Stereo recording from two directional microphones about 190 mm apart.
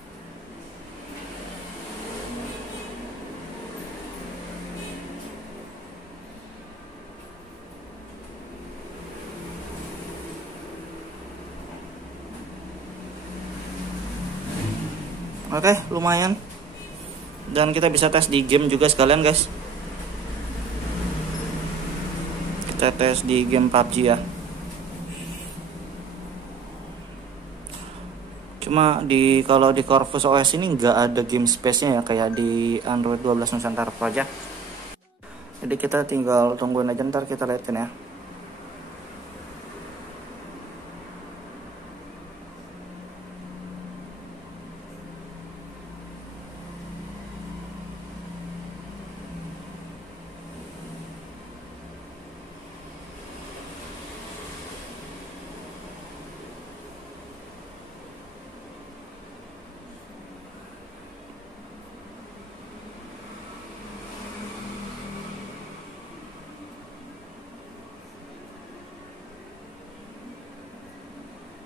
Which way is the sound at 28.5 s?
30° right (ahead or behind).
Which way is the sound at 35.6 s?
10° right (ahead or behind).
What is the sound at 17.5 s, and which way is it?
A man's voice, 30° right (ahead or behind).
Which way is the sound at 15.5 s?
15° right (ahead or behind).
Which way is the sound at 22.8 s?
30° right (ahead or behind).